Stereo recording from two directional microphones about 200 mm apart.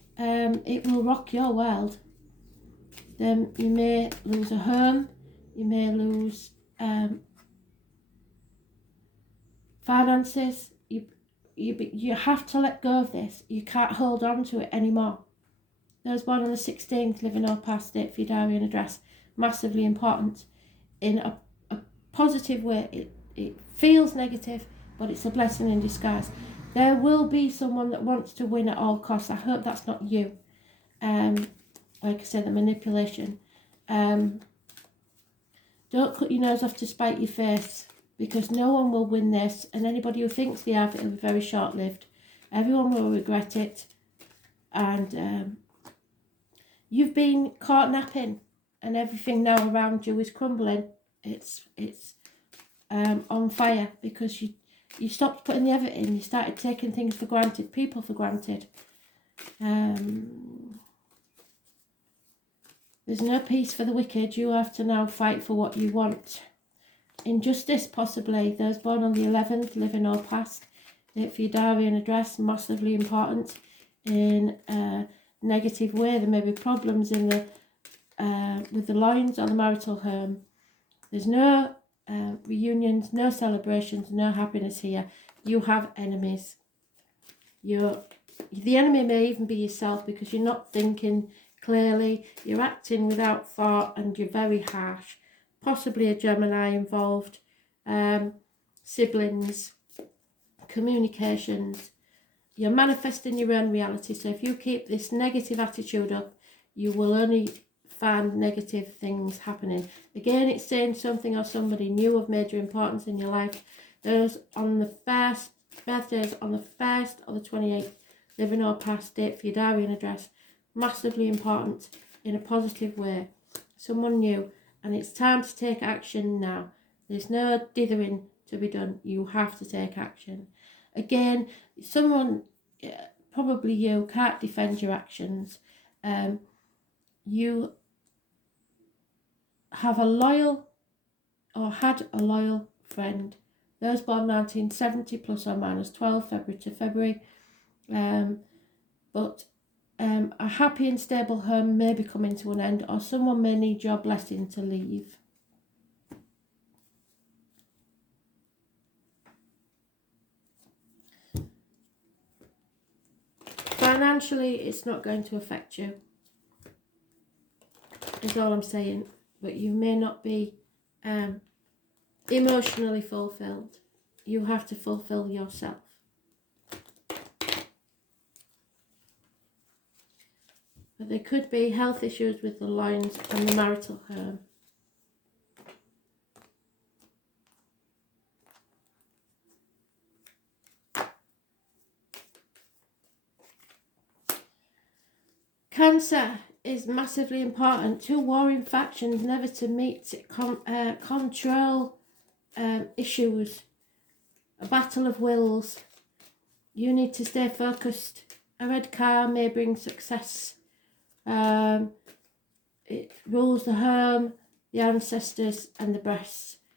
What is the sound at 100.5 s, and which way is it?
Speech, 35° left (ahead or behind).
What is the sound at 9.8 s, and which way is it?
A woman's voice, 35° left (ahead or behind).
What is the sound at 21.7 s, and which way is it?
Speech, 35° left (ahead or behind).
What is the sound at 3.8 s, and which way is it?
Speech, 35° left (ahead or behind).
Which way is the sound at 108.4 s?
40° left (ahead or behind).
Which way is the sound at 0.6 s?
35° left (ahead or behind).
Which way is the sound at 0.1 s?
35° left (ahead or behind).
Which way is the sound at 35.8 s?
30° left (ahead or behind).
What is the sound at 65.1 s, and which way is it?
Speech, 35° left (ahead or behind).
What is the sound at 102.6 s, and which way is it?
Speech, 40° left (ahead or behind).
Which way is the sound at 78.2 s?
35° left (ahead or behind).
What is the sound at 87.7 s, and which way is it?
Speech, 35° left (ahead or behind).